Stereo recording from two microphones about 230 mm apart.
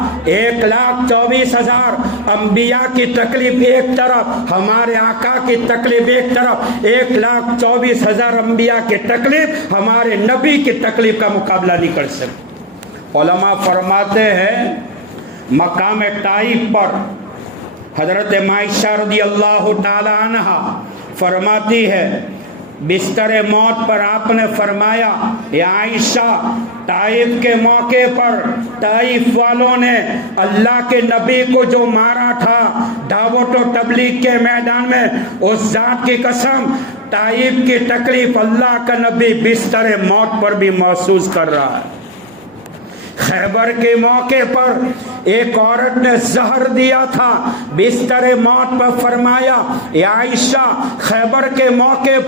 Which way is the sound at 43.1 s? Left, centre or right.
Right.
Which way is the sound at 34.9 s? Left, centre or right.
Right.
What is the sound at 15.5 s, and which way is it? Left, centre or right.
A man's voice, right.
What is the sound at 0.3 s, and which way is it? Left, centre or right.
A man's voice, right.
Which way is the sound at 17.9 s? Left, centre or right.
Right.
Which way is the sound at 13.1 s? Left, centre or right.
Right.